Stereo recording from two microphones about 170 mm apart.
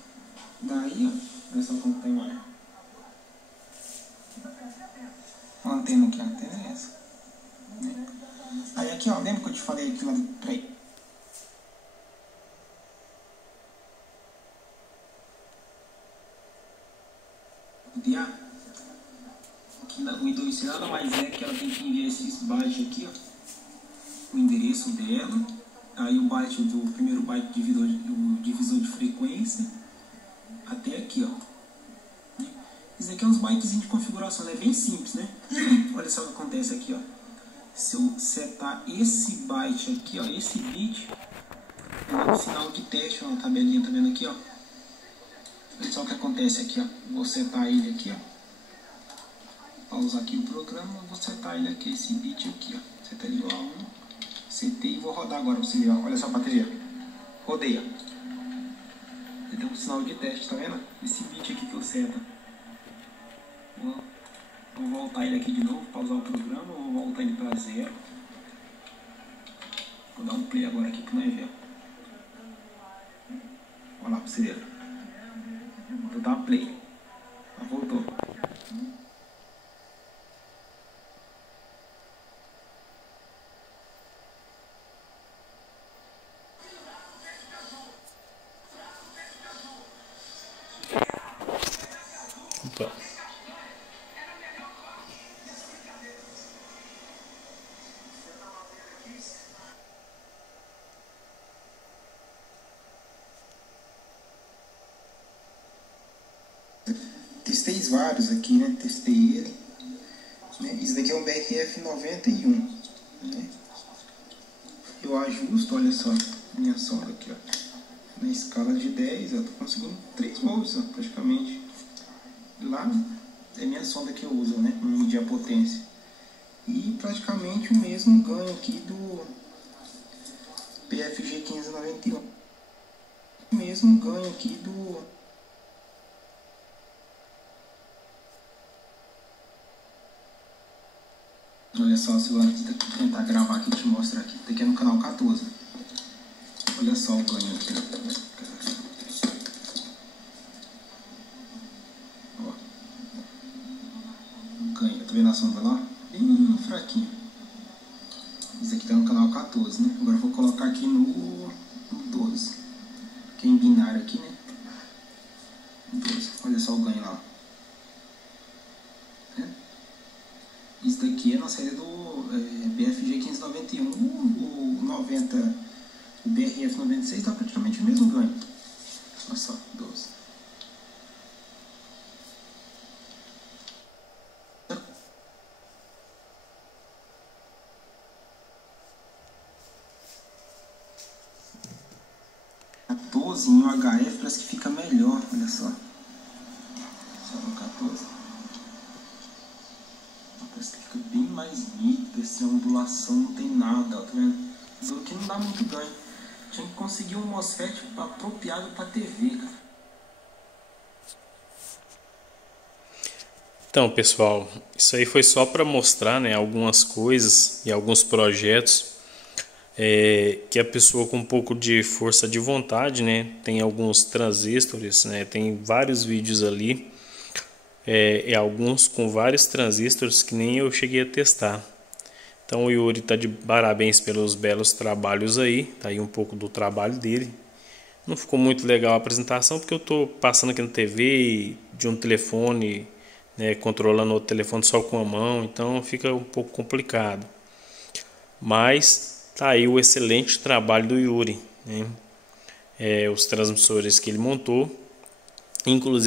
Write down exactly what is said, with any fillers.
Daí, ó, olha só quanto tem mais. A antena aqui, a antena é essa. Né? Aí aqui, ó, lembra que eu te falei aqui lá do... Peraí. O I dois C nada mais é que ela tem que enviar esses bytes aqui, ó, o endereço dela, aí o byte do primeiro byte divisor de, o divisor de frequência até aqui, ó. Isso aqui é uns bytes de configuração, é bem simples, né? Olha só o que acontece aqui, ó. Se eu setar esse byte aqui, ó, esse bit, é um sinal de teste na tabelinha, tá vendo aqui, ó? Olha só o que acontece aqui, ó. Vou setar ele aqui, ó. Pausar aqui o programa, vou setar ele aqui, esse bit aqui, ó. Setar ele igual a um. Setei e vou rodar agora pra você ver, ó. Olha só a bateria. Rodei, ó. Ele tem um sinal de teste, tá vendo? Esse bit aqui que eu seto. Vou, vou voltar ele aqui de novo, pausar o programa, vou voltar ele pra zero. Vou dar um play agora aqui pra nós ver, ó. Olha lá pra você ver. Vou dar play. Ah, voltou. Opa. Testei vários aqui, né? Testei ele. Né? Isso daqui é um B R F noventa e um. Né? Eu ajusto, olha só, minha sonda aqui, ó. Na escala de dez, eu tô conseguindo três volts, ó, praticamente. Lá é minha sonda que eu uso, né? Para medir a potência. E praticamente o mesmo ganho aqui do P F G quinze noventa e um. O mesmo ganho aqui do olha só, se eu tentar gravar aqui e te mostrar aqui. Aqui é no canal quatorze. Olha só o ganho aqui. Ó. O ganho. Tá vendo a sombra lá? Bem fraquinho. Isso aqui tá no canal quatorze, né? Agora eu vou colocar aqui no, no doze. Que é em binário aqui, né? doze. Olha só o ganho lá. Isso daqui é na série do é, B F G quinze noventa e um, o noventa, o B R F noventa e seis está praticamente o mesmo ganho. Olha só, doze. quatorze em U H F parece que fica melhor, olha só. Só no quatorze. Parece que fica bem mais nítido, essa ondulação não tem nada, ó, tá vendo? Isso aqui não dá muito ganho. Tinha que conseguir um MOSFET apropriado para T V, cara. Então, pessoal, isso aí foi só para mostrar, né, algumas coisas e alguns projetos é, que a pessoa com um pouco de força de vontade, né, tem alguns transistores, né, tem vários vídeos ali. É, e alguns com vários transistores que nem eu cheguei a testar. Então o Yuri está de parabéns pelos belos trabalhos aí. Tá aí um pouco do trabalho dele. Não ficou muito legal a apresentação porque eu estou passando aqui na T V de um telefone, né, controlando o telefone só com a mão, então fica um pouco complicado. Mas tá aí o excelente trabalho do Yuri, né? É, os transmissores que ele montou, inclusive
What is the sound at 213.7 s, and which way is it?
Speech, 5° left (ahead or behind).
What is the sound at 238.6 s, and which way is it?
Speech, centre (ahead or behind).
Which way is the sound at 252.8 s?
5° right (ahead or behind).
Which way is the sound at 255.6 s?
5° right (ahead or behind).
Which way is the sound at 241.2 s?
15° right (ahead or behind).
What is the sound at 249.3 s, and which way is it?
Speech, 10° right (ahead or behind).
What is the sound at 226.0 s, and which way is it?
Speech, 5° right (ahead or behind).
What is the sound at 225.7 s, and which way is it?
Speech, 15° right (ahead or behind).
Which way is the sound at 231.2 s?
Centre (ahead or behind).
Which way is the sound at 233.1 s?
5° right (ahead or behind).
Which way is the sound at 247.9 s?
Centre (ahead or behind).